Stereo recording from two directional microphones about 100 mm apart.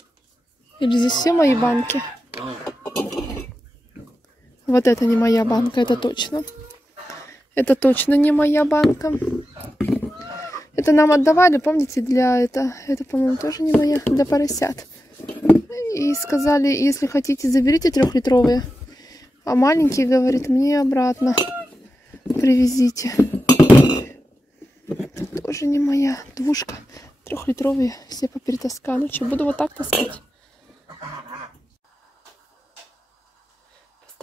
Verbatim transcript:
Или здесь все мои банки? Вот это не моя банка, это точно. Это точно не моя банка. Это нам отдавали, помните, для это, это, по-моему, тоже не моя, для поросят. И сказали, если хотите, заберите трехлитровые, а маленькие, говорит, мне обратно привезите. Это тоже не моя двушка. Трехлитровые все поперетаскаю. Ну что, буду вот так таскать.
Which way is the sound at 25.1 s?
30° left (ahead or behind).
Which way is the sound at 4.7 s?
30° left (ahead or behind).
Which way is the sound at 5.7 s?
50° left (ahead or behind).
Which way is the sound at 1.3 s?
25° left (ahead or behind).